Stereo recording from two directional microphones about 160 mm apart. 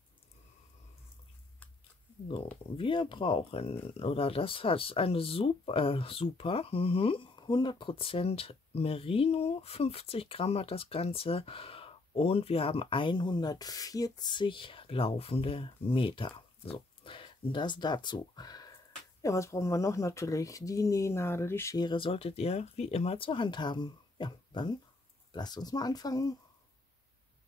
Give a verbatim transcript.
So, wir brauchen, oder das hat eine super, äh, super mhm, hundert Prozent Merino, fünfzig Gramm hat das Ganze und wir haben hundertvierzig laufende Meter. So, das dazu. Ja, was brauchen wir noch? Natürlich die Nähnadel, die Schere solltet ihr wie immer zur Hand haben. Ja, dann lasst uns mal anfangen.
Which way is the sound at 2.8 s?
30° left (ahead or behind).